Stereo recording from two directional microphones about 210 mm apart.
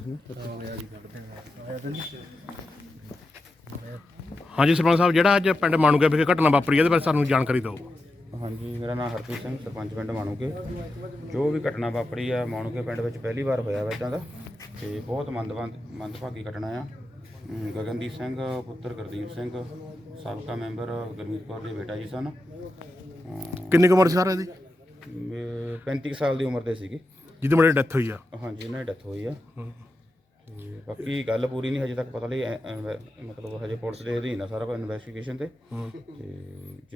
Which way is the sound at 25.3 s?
Centre (ahead or behind).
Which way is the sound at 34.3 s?
Centre (ahead or behind).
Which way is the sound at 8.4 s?
20° right (ahead or behind).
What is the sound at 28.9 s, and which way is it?
Speech, 25° right (ahead or behind).